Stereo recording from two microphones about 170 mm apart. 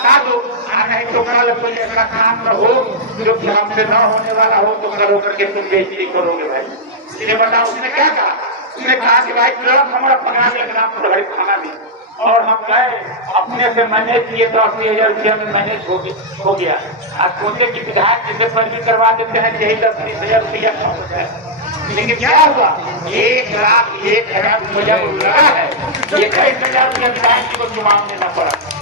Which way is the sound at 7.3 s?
60° right (ahead or behind).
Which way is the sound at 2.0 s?
65° right (ahead or behind).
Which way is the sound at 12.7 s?
40° right (ahead or behind).